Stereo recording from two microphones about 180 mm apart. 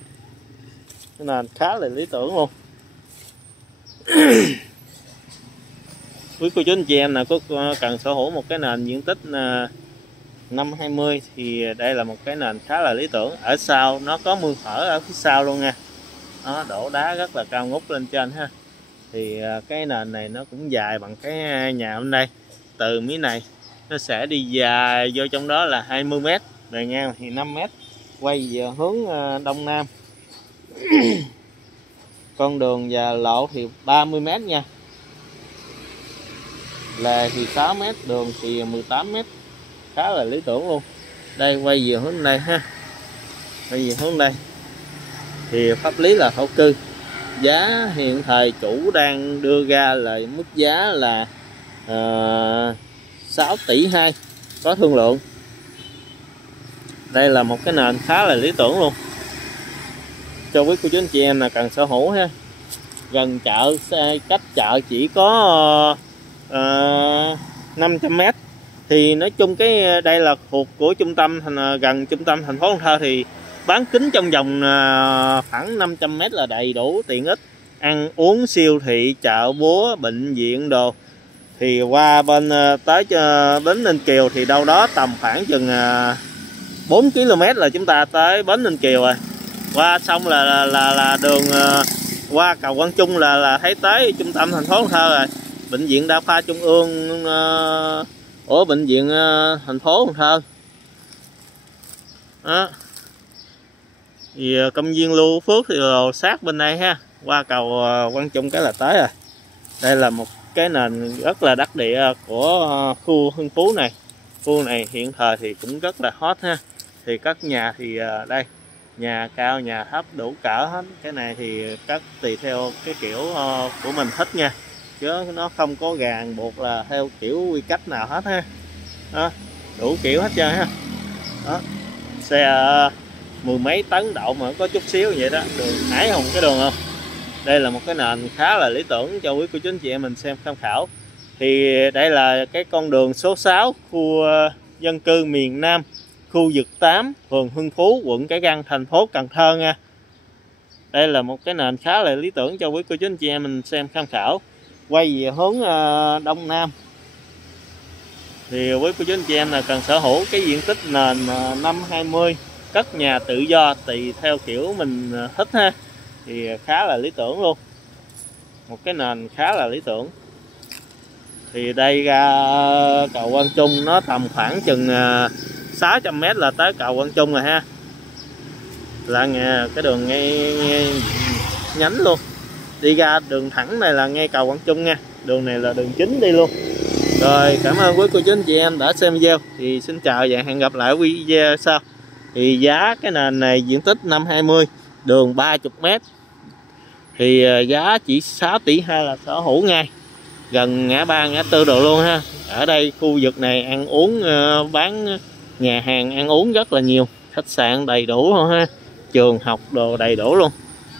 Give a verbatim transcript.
Nền khá là lý tưởng luôn. Quý cô chú anh chị em nào có cần sở hữu một cái nền diện tích năm hai mươi thì đây là một cái nền khá là lý tưởng. Ở sau nó có mương hở ở phía sau luôn nha. Nó đổ đá rất là cao ngút lên trên ha. Thì cái nền này nó cũng dài bằng cái nhà hôm nay. Từ mí này nó sẽ đi dài vô trong đó là hai mươi mét, bề ngang thì năm mét, quay về hướng đông nam. Con đường và lộ thì ba mươi mét nha. Lề thì sáu mét, đường thì mười tám mét. Khá là lý tưởng luôn. Đây quay về hướng này ha. Quay về hướng đây. Thì pháp lý là thổ cư. Giá hiện thời chủ đang đưa ra là mức giá là uh, sáu tỷ hai, có thương lượng. Đây là một cái nền khá là lý tưởng luôn cho quý cô chú anh chị em là cần sở hữu ha. Gần chợ, cách chợ chỉ có uh, năm trăm mét. Thì nói chung cái đây là thuộc của trung tâm thành gần trung tâm thành phố Cần Thơ, thì bán kính trong vòng uh, khoảng năm trăm mét là đầy đủ tiện ích. Ăn uống, siêu thị, chợ búa, bệnh viện đồ. Thì qua bên uh, tới uh, bến Ninh Kiều thì đâu đó tầm khoảng chừng uh, bốn ki lô mét là chúng ta tới bến Ninh Kiều rồi. Qua xong là là, là, là đường uh, qua cầu Quang Trung là là thấy tới trung tâm thành phố Cần Thơ rồi. Bệnh viện Đa khoa Trung ương uh, ở bệnh viện uh, thành phố Cần Thơ. Đó. Thì uh, công viên Lưu Phước thì uh, sát bên đây ha. Qua cầu uh, Quang Trung cái là tới rồi. Đây là một cái nền rất là đắc địa của uh, khu Hưng Phú này. Khu này hiện thời thì cũng rất là hot ha. Thì các nhà thì uh, đây, nhà cao nhà thấp đủ cỡ hết. Cái này thì các tùy theo cái kiểu uh, của mình thích nha, chứ nó không có ràng buộc là theo kiểu quy cách nào hết ha. Đó, đủ kiểu hết trơn ha. Đó, xe uh, mười mấy tấn đậu mà có chút xíu vậy đó. Đường ái không cái đường không. Đây là một cái nền khá là lý tưởng cho quý cô chú anh chị em mình xem tham khảo. Thì đây là cái con đường số sáu, khu uh, dân cư miền Nam, khu vực tám, phường Hưng Phú, quận Cái Răng, thành phố Cần Thơ nha. Đây là một cái nền khá là lý tưởng cho quý cô chú anh chị em mình xem tham khảo. Quay về hướng uh, đông nam thì quý cô chú anh chị em là cần sở hữu cái diện tích nền uh, năm hai mươi, cất nhà tự do tùy theo kiểu mình uh, thích ha. Thì khá là lý tưởng luôn. Một cái nền khá là lý tưởng. Thì đây ra cầu Quang Trung nó tầm khoảng chừng uh, sáu trăm mét là tới cầu Quang Trung rồi ha. Là nghe cái đường ngay, ngay nhánh luôn. Đi ra đường thẳng này là ngay cầu Quang Trung nha. Đường này là đường chính đi luôn. Rồi cảm ơn quý cô chú anh chị em đã xem video. Thì xin chào và hẹn gặp lại video sau. Thì giá cái nền này diện tích năm hai mươi, đường ba mươi mét. Thì giá chỉ sáu tỷ hai là sở hữu ngay. Gần ngã ba ngã tư độ luôn ha. Ở đây khu vực này ăn uống, bán nhà hàng ăn uống rất là nhiều, khách sạn đầy đủ luôn ha, trường học đồ đầy đủ luôn.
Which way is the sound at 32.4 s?
20° right (ahead or behind).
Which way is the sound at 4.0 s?
15° right (ahead or behind).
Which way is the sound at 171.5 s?
5° right (ahead or behind).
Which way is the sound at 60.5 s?
20° right (ahead or behind).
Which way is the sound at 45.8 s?
25° right (ahead or behind).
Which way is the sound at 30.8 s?
25° right (ahead or behind).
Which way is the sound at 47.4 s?
25° right (ahead or behind).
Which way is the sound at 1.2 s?
15° right (ahead or behind).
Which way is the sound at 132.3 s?
10° right (ahead or behind).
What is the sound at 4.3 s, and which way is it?
Speech, centre (ahead or behind).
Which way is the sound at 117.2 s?
10° right (ahead or behind).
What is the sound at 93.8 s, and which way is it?
Speech, 10° right (ahead or behind).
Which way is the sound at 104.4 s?
10° right (ahead or behind).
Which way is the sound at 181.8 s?
20° right (ahead or behind).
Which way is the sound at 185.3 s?
Centre (ahead or behind).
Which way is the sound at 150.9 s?
10° right (ahead or behind).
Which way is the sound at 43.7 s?
20° right (ahead or behind).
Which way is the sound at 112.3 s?
20° right (ahead or behind).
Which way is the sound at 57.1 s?
20° right (ahead or behind).